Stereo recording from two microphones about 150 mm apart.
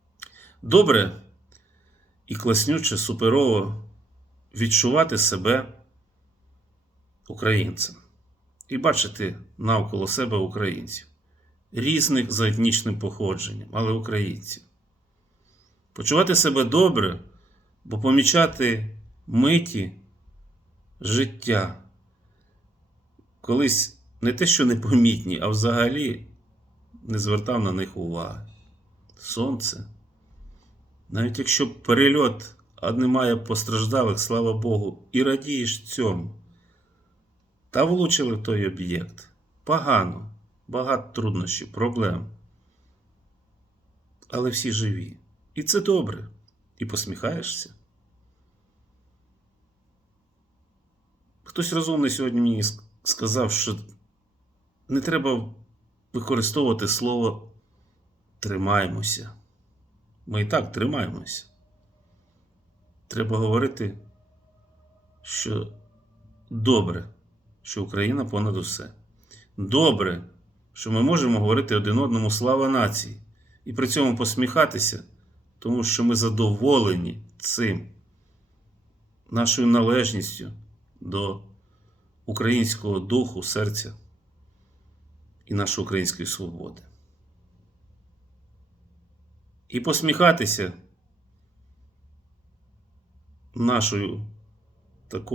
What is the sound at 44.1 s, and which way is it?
A man's voice, 15° left (ahead or behind).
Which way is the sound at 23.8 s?
15° left (ahead or behind).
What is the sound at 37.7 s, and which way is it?
A man's voice, 15° left (ahead or behind).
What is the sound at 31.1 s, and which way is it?
A man's voice, 15° left (ahead or behind).